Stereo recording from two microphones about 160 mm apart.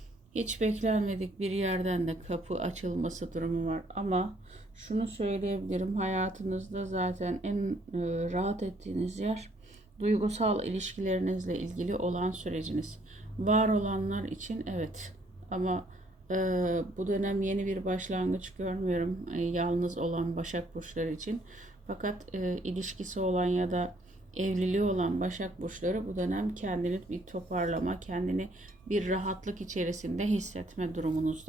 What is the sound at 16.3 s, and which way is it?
Speech, 55° right (ahead or behind).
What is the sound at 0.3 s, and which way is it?
Speech, 50° right (ahead or behind).